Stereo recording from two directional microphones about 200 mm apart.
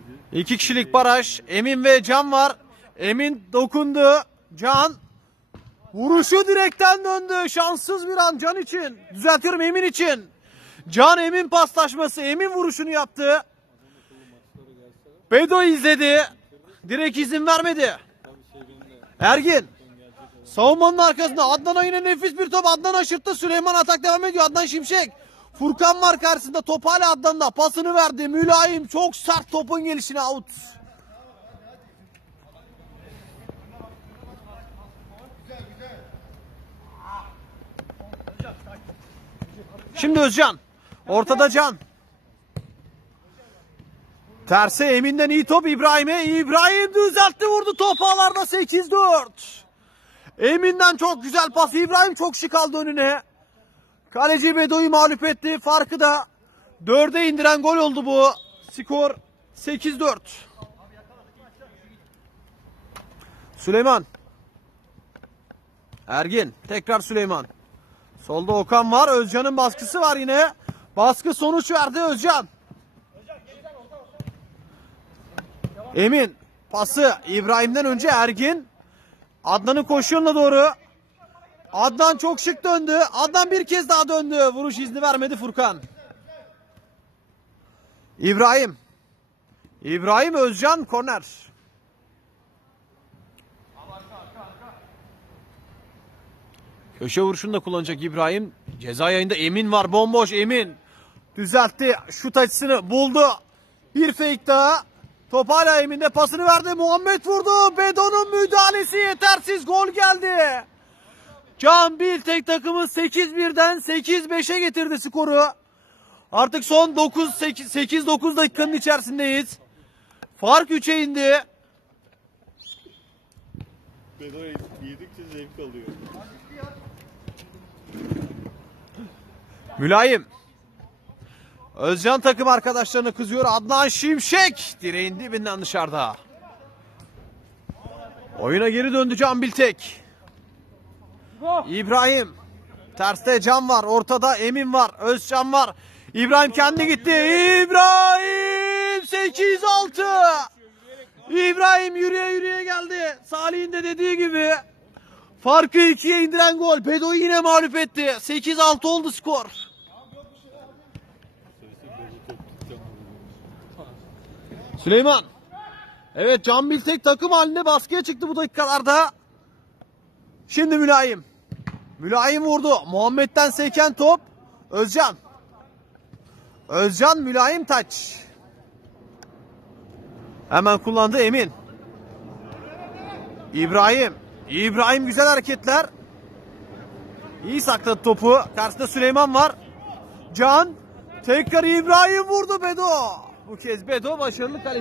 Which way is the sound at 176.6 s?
15° right (ahead or behind).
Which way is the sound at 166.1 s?
25° left (ahead or behind).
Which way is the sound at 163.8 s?
20° right (ahead or behind).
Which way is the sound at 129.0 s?
40° right (ahead or behind).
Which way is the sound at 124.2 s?
45° right (ahead or behind).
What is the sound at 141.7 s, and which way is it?
A man's voice, 10° left (ahead or behind).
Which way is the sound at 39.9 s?
5° right (ahead or behind).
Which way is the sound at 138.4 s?
10° right (ahead or behind).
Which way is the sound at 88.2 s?
15° right (ahead or behind).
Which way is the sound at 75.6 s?
15° right (ahead or behind).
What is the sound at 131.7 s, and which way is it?
Speech, centre (ahead or behind).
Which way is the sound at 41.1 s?
10° right (ahead or behind).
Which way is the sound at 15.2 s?
5° right (ahead or behind).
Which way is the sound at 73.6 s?
25° right (ahead or behind).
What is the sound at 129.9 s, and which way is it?
Speech, 5° right (ahead or behind).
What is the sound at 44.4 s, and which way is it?
A man's voice, 15° right (ahead or behind).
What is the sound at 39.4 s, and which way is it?
Basketball bounce, 10° left (ahead or behind).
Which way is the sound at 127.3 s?
5° right (ahead or behind).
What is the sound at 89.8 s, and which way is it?
A man's voice, 10° right (ahead or behind).